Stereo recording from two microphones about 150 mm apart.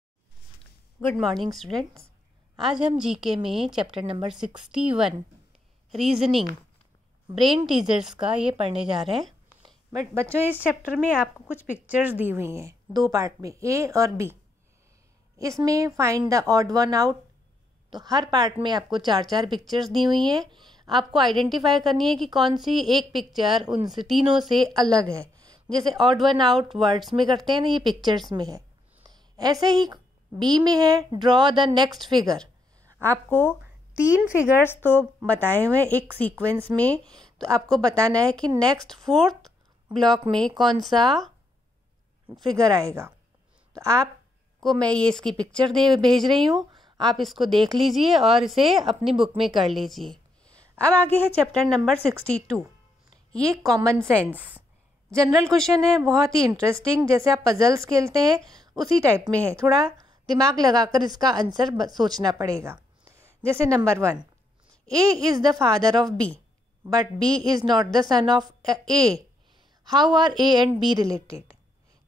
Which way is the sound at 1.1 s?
Centre (ahead or behind).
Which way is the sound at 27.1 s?
30° right (ahead or behind).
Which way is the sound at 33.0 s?
15° left (ahead or behind).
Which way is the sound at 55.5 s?
5° left (ahead or behind).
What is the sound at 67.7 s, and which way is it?
A woman's voice, 25° right (ahead or behind).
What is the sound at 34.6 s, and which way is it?
Speech, 15° left (ahead or behind).